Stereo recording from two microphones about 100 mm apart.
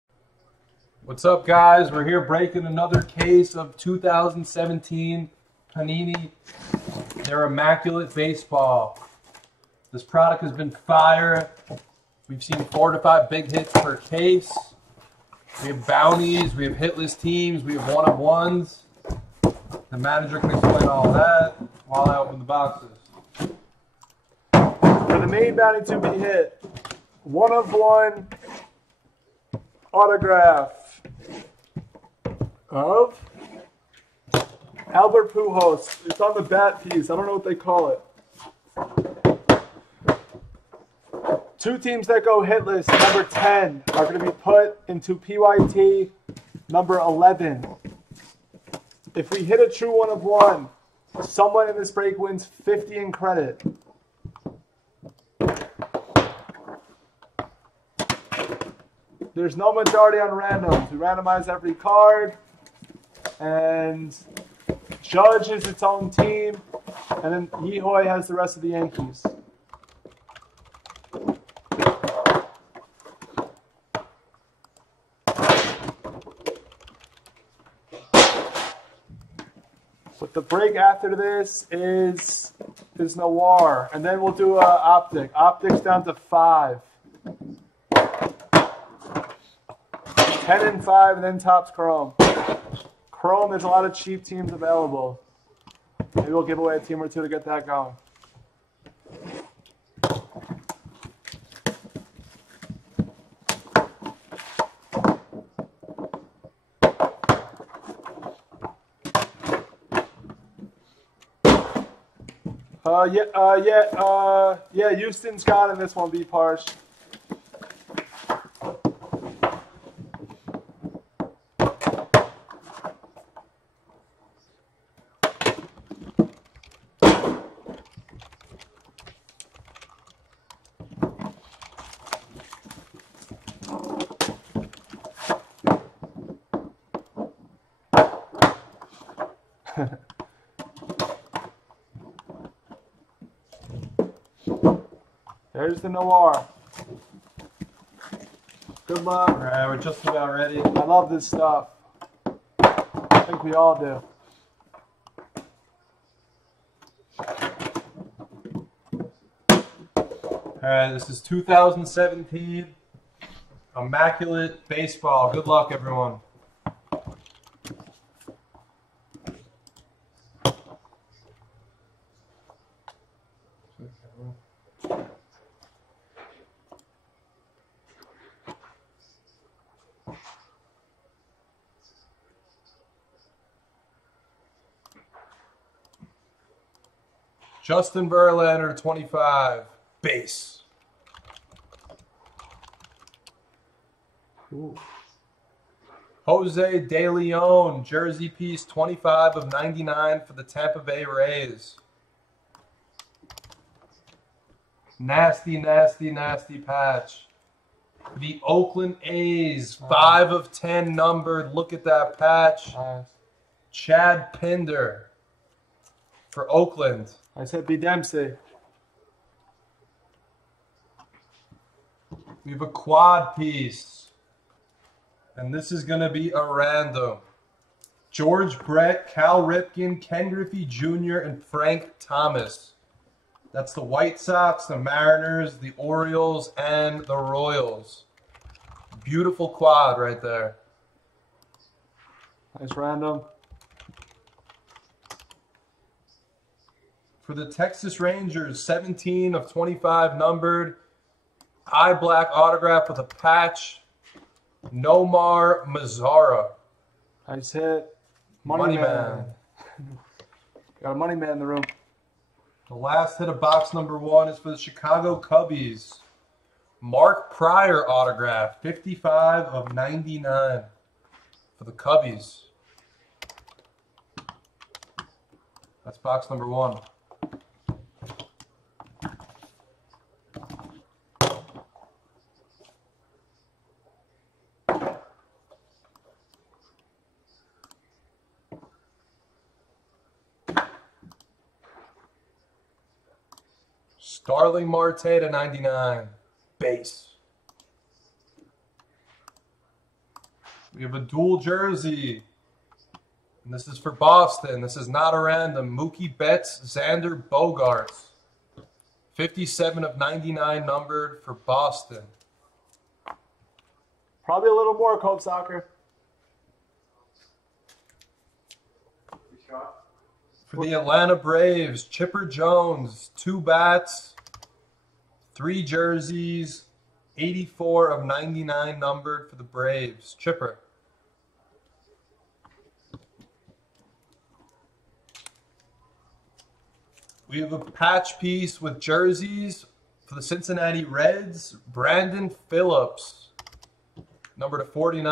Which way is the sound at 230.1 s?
Centre (ahead or behind).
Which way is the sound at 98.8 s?
25° left (ahead or behind).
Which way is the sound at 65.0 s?
5° right (ahead or behind).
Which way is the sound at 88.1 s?
15° left (ahead or behind).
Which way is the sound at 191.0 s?
Centre (ahead or behind).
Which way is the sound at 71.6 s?
15° left (ahead or behind).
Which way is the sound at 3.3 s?
10° left (ahead or behind).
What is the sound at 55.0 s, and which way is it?
Thunk, 20° left (ahead or behind).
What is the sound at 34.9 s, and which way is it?
A man's voice, 20° right (ahead or behind).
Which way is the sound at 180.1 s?
25° left (ahead or behind).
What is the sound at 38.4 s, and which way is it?
Dog, 15° left (ahead or behind).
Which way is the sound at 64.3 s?
20° left (ahead or behind).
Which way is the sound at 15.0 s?
30° left (ahead or behind).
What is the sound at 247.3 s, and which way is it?
Speech, 5° left (ahead or behind).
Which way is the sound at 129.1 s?
25° left (ahead or behind).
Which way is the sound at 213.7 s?
5° left (ahead or behind).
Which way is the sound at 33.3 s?
25° left (ahead or behind).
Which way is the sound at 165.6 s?
20° left (ahead or behind).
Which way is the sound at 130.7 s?
15° left (ahead or behind).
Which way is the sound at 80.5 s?
15° right (ahead or behind).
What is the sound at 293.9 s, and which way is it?
Speech, 5° left (ahead or behind).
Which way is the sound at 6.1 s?
25° left (ahead or behind).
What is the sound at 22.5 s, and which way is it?
Speech, 10° left (ahead or behind).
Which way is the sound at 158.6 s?
25° left (ahead or behind).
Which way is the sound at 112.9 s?
15° right (ahead or behind).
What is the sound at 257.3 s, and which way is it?
Speech, 15° right (ahead or behind).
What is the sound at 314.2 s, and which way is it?
Speech, 10° right (ahead or behind).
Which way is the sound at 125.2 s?
15° left (ahead or behind).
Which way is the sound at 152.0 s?
15° left (ahead or behind).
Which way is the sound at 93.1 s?
15° right (ahead or behind).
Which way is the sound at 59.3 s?
10° right (ahead or behind).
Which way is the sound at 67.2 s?
15° right (ahead or behind).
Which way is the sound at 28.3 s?
30° left (ahead or behind).